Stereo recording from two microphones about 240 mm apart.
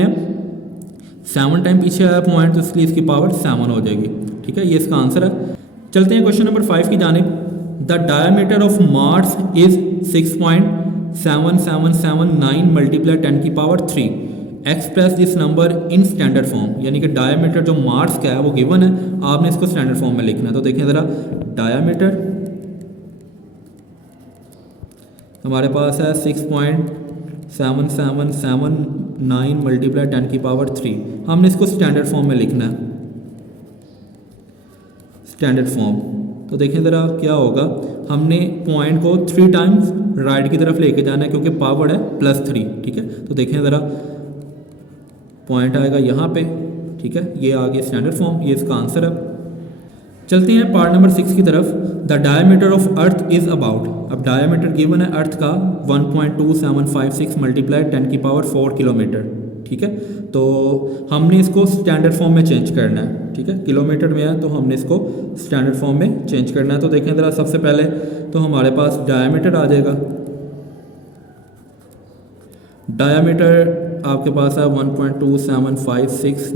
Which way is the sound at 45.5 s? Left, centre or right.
Right.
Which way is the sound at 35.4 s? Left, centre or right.
Right.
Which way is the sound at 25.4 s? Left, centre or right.
Right.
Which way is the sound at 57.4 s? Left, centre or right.
Right.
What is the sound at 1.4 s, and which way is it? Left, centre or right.
A man's voice, right.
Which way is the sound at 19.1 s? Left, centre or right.
Right.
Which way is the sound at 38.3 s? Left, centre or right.
Right.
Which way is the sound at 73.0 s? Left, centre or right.
Right.